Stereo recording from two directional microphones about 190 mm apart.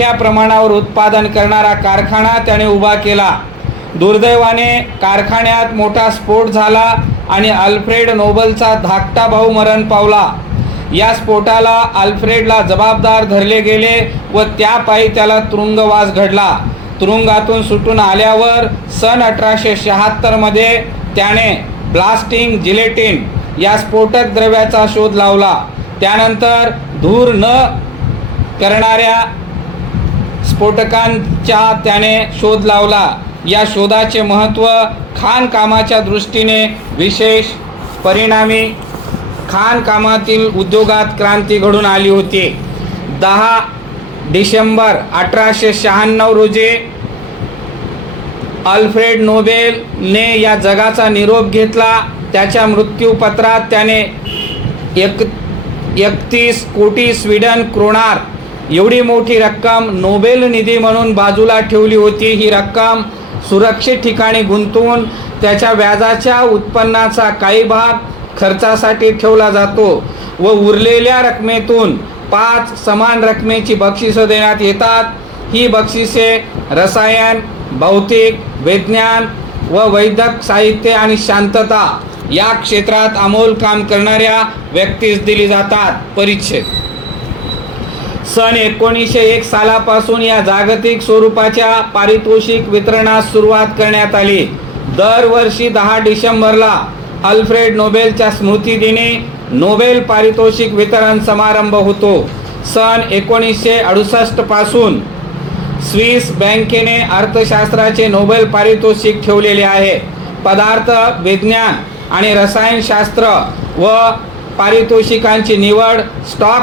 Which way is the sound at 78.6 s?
25° right (ahead or behind).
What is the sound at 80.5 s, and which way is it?
Speech, 25° right (ahead or behind).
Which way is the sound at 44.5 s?
30° right (ahead or behind).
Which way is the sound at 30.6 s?
30° right (ahead or behind).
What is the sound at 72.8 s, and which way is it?
Speech, 25° right (ahead or behind).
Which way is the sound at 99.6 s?
30° right (ahead or behind).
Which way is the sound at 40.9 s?
25° right (ahead or behind).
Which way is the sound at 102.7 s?
30° right (ahead or behind).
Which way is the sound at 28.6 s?
30° right (ahead or behind).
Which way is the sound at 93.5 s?
30° right (ahead or behind).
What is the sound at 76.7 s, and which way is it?
Speech, 25° right (ahead or behind).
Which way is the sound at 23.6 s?
30° right (ahead or behind).